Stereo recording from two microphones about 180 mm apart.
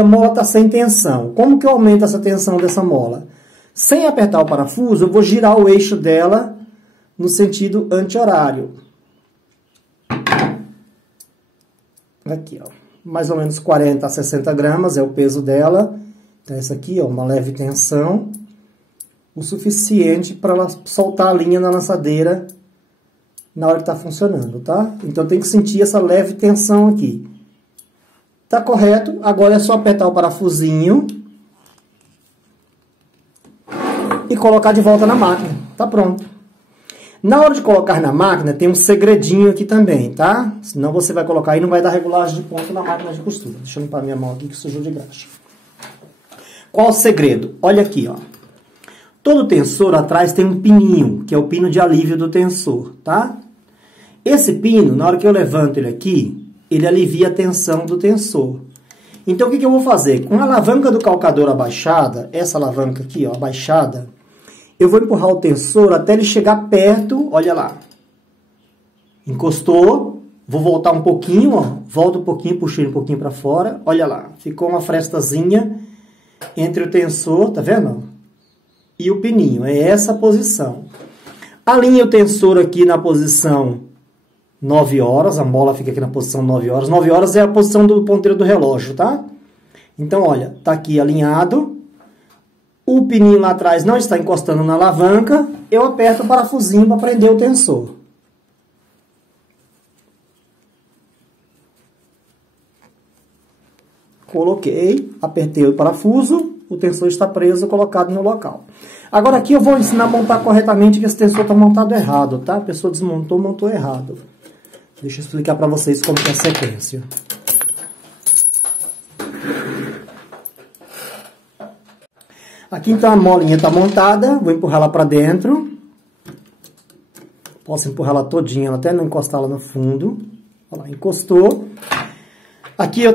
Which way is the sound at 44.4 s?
25° right (ahead or behind).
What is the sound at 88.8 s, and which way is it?
Speech, centre (ahead or behind).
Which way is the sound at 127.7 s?
10° left (ahead or behind).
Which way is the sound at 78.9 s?
5° left (ahead or behind).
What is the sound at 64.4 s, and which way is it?
Speech, 15° right (ahead or behind).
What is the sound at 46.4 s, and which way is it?
Speech, centre (ahead or behind).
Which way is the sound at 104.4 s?
20° right (ahead or behind).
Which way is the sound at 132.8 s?
5° left (ahead or behind).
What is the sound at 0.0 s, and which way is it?
Speech, 10° right (ahead or behind).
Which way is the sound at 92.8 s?
Centre (ahead or behind).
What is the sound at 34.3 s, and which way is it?
Speech, 20° right (ahead or behind).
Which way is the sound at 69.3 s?
Centre (ahead or behind).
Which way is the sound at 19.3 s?
15° right (ahead or behind).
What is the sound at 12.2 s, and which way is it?
Speech, 15° right (ahead or behind).